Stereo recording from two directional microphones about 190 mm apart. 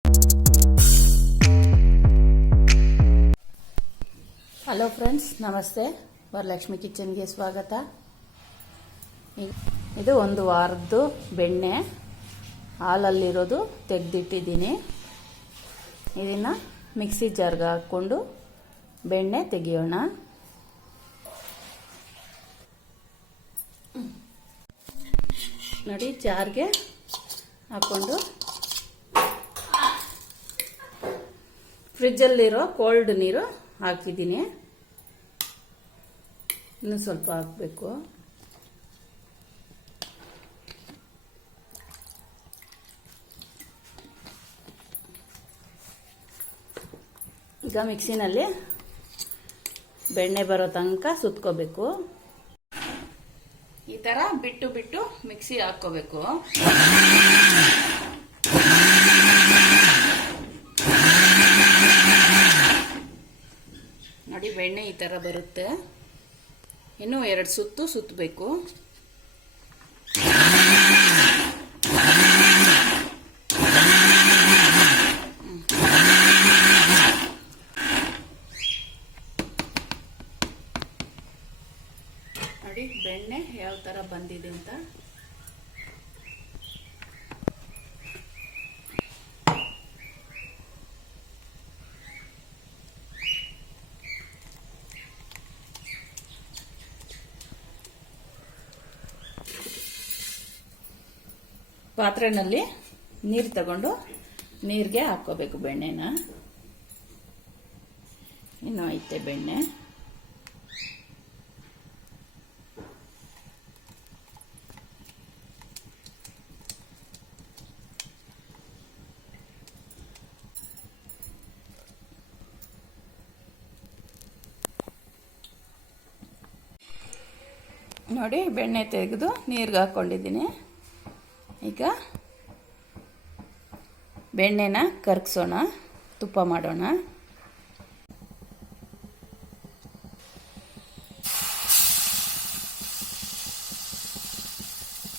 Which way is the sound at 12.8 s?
15° left (ahead or behind).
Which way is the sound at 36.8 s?
10° left (ahead or behind).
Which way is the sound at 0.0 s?
Centre (ahead or behind).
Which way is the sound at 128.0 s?
Centre (ahead or behind).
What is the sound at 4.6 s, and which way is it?
A woman's voice, 25° left (ahead or behind).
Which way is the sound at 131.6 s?
5° left (ahead or behind).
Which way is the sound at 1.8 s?
40° right (ahead or behind).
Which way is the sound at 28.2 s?
15° right (ahead or behind).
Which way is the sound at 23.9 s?
5° left (ahead or behind).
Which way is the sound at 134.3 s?
Centre (ahead or behind).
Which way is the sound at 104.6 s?
40° left (ahead or behind).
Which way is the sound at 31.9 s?
15° left (ahead or behind).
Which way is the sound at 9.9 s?
10° left (ahead or behind).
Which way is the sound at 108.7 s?
35° left (ahead or behind).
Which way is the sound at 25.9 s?
Centre (ahead or behind).